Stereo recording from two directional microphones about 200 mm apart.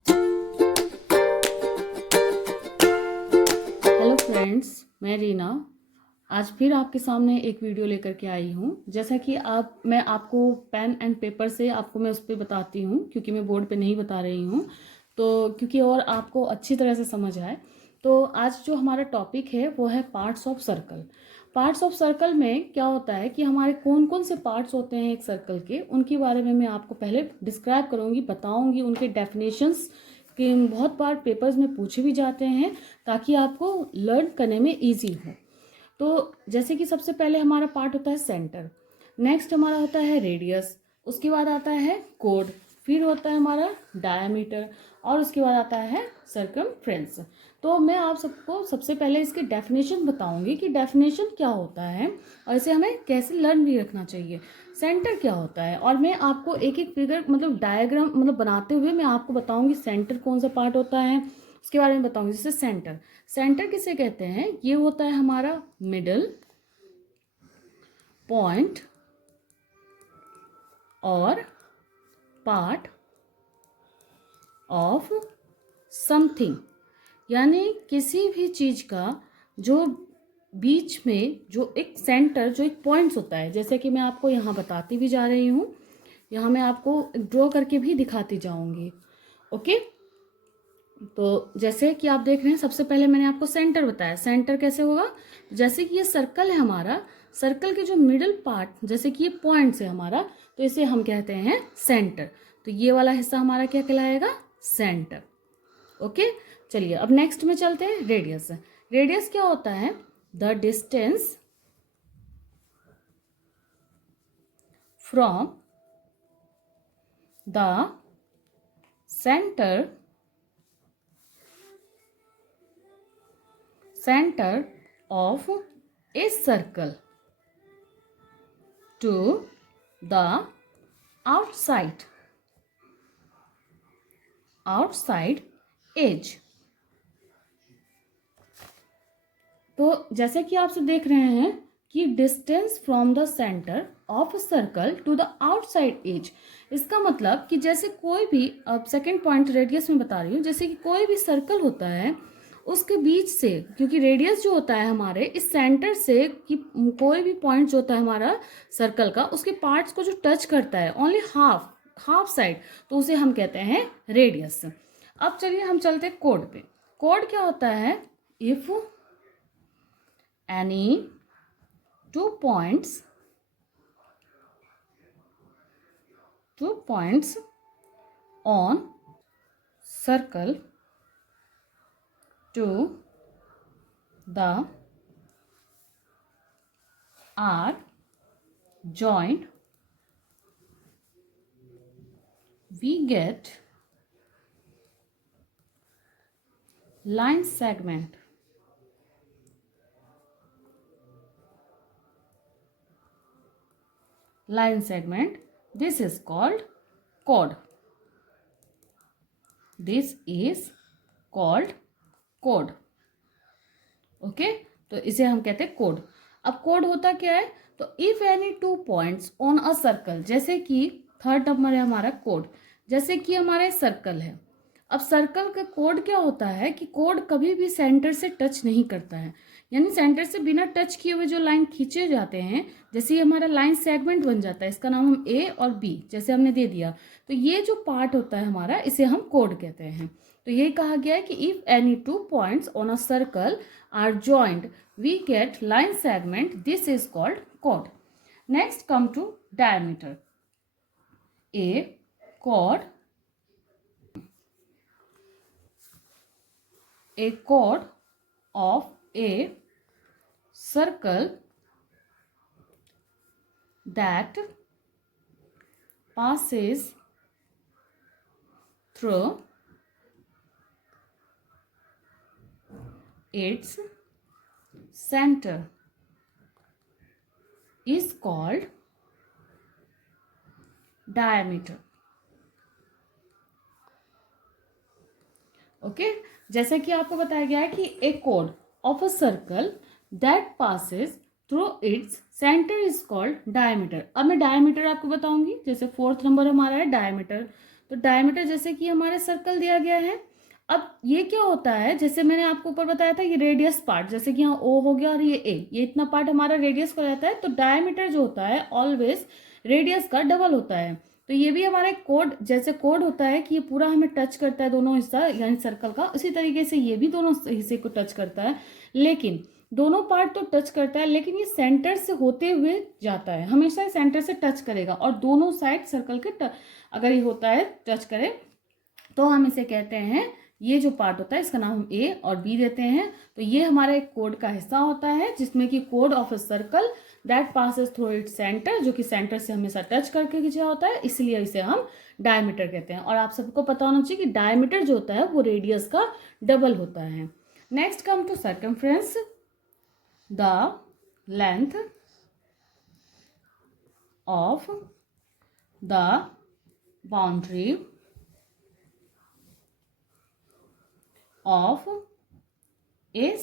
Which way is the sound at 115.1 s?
55° right (ahead or behind).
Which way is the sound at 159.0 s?
50° right (ahead or behind).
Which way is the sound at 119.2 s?
55° right (ahead or behind).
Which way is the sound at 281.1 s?
55° right (ahead or behind).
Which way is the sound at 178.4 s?
50° right (ahead or behind).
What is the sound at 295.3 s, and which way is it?
A woman's voice, 35° right (ahead or behind).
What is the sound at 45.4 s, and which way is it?
A woman's voice, 35° right (ahead or behind).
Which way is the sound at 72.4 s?
55° right (ahead or behind).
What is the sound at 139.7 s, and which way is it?
A woman's voice, 40° right (ahead or behind).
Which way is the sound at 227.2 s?
50° right (ahead or behind).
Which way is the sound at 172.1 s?
55° right (ahead or behind).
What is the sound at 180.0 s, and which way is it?
Speech, 50° right (ahead or behind).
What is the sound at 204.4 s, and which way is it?
A woman's voice, 55° right (ahead or behind).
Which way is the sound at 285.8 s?
55° right (ahead or behind).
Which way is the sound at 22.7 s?
40° right (ahead or behind).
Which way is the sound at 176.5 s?
55° right (ahead or behind).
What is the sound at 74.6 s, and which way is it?
Speech, 55° right (ahead or behind).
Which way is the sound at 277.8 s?
55° right (ahead or behind).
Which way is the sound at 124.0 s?
55° right (ahead or behind).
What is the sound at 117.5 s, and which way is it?
A woman's voice, 50° right (ahead or behind).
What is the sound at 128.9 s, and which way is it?
A woman's voice, 55° right (ahead or behind).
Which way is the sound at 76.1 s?
55° right (ahead or behind).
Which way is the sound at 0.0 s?
Centre (ahead or behind).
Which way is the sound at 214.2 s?
55° right (ahead or behind).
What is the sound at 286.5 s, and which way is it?
A woman's voice, 45° right (ahead or behind).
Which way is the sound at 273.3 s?
55° right (ahead or behind).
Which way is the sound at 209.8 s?
55° right (ahead or behind).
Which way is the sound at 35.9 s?
35° right (ahead or behind).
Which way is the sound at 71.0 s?
50° right (ahead or behind).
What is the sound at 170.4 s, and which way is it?
Speech, 50° right (ahead or behind).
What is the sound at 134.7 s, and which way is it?
A woman's voice, 55° right (ahead or behind).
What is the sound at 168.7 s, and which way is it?
Speech, 40° right (ahead or behind).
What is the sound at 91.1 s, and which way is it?
A woman's voice, 35° right (ahead or behind).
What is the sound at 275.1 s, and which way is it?
A woman's voice, 55° right (ahead or behind).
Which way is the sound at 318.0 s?
35° right (ahead or behind).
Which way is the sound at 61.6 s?
45° right (ahead or behind).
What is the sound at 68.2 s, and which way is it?
Speech, 50° right (ahead or behind).